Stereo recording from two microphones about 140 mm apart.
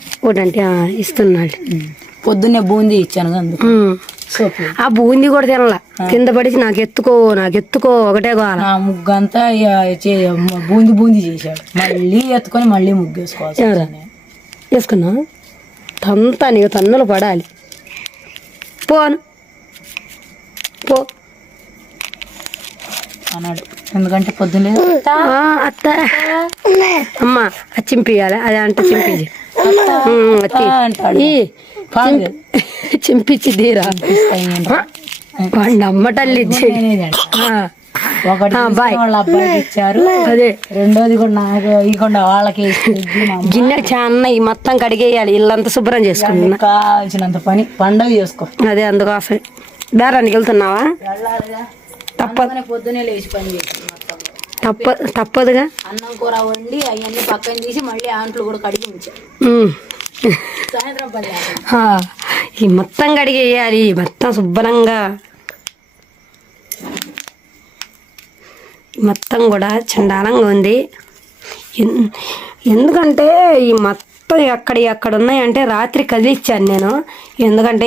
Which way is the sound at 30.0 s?
20° left (ahead or behind).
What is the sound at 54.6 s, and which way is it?
Speech, 20° left (ahead or behind).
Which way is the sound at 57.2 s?
20° left (ahead or behind).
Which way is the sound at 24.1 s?
5° left (ahead or behind).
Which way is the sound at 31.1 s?
25° left (ahead or behind).